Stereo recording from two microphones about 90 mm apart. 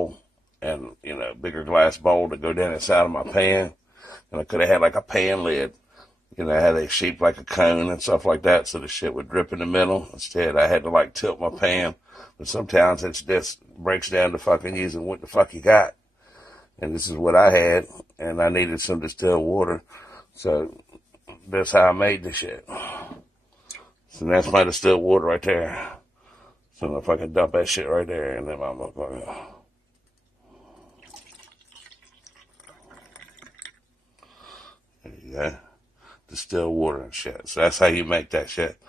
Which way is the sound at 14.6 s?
25° left (ahead or behind).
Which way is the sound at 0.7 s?
15° left (ahead or behind).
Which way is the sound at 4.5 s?
5° left (ahead or behind).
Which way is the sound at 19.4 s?
25° left (ahead or behind).